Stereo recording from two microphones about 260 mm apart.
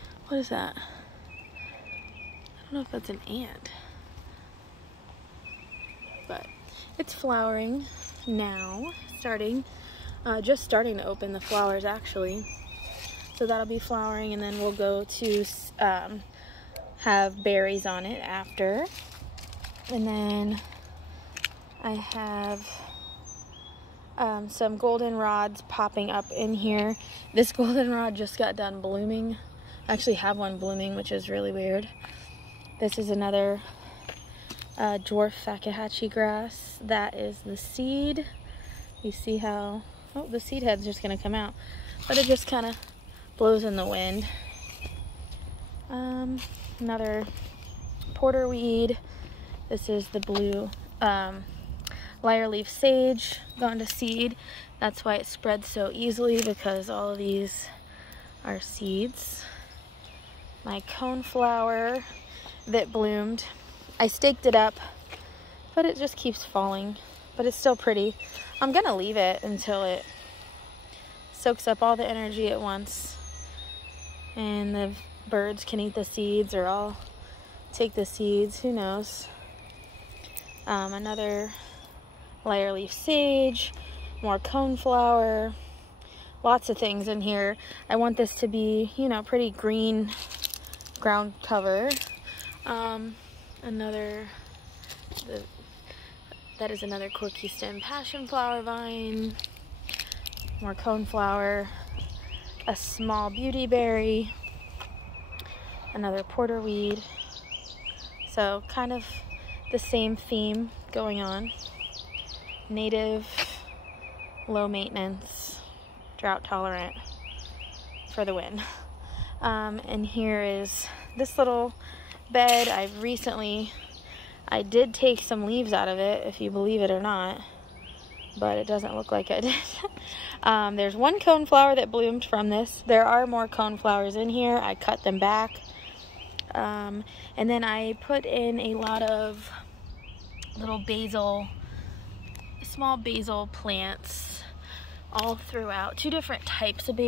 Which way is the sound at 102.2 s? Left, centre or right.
Centre.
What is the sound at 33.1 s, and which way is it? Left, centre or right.
A woman's voice, centre.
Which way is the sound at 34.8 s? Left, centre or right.
Centre.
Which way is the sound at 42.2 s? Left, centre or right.
Right.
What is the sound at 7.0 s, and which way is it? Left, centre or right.
Speech, centre.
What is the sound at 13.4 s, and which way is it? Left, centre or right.
Speech, centre.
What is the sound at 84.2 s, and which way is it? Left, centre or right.
Speech, centre.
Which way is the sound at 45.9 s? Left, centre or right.
Centre.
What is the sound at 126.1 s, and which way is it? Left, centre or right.
A woman's voice, centre.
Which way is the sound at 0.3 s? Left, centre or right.
Centre.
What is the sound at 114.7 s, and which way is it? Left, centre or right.
A woman's voice, centre.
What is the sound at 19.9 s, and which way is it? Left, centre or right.
Speech, centre.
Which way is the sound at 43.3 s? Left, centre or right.
Centre.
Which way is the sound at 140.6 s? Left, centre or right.
Centre.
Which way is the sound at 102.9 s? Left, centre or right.
Centre.